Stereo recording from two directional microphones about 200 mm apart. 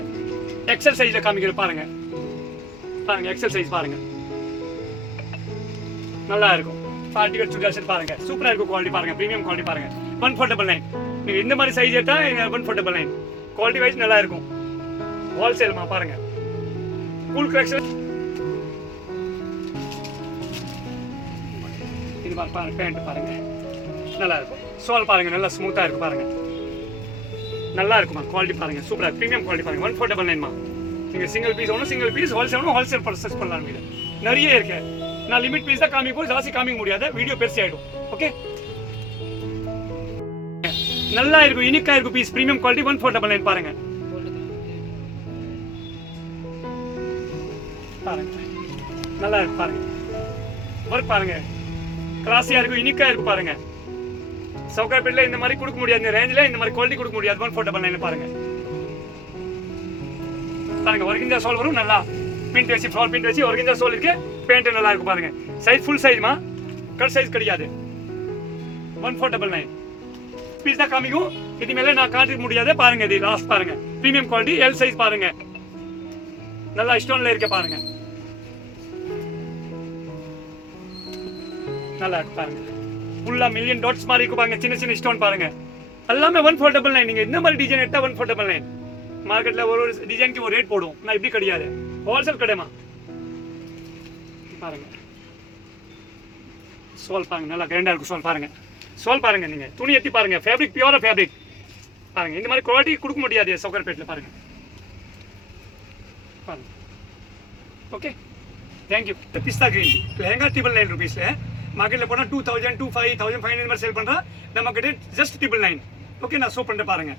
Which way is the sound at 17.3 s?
10° right (ahead or behind).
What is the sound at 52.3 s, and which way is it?
Speech, 5° right (ahead or behind).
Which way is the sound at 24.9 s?
15° right (ahead or behind).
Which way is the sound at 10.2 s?
5° right (ahead or behind).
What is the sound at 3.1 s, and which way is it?
A man's voice, centre (ahead or behind).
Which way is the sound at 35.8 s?
5° right (ahead or behind).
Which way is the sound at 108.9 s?
5° right (ahead or behind).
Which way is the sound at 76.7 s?
Centre (ahead or behind).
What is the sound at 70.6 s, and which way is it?
A man's voice, 5° right (ahead or behind).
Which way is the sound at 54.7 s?
10° right (ahead or behind).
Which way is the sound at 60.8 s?
5° right (ahead or behind).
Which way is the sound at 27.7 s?
10° right (ahead or behind).